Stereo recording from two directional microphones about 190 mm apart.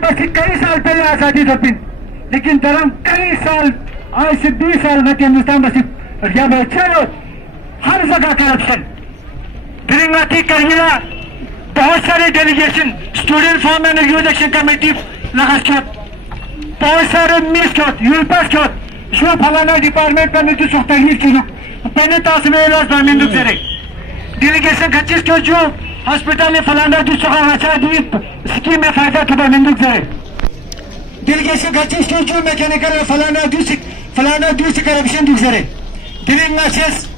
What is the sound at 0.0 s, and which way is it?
A man's voice, 45° left (ahead or behind).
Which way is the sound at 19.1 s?
20° left (ahead or behind).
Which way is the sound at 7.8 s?
30° left (ahead or behind).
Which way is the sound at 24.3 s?
10° right (ahead or behind).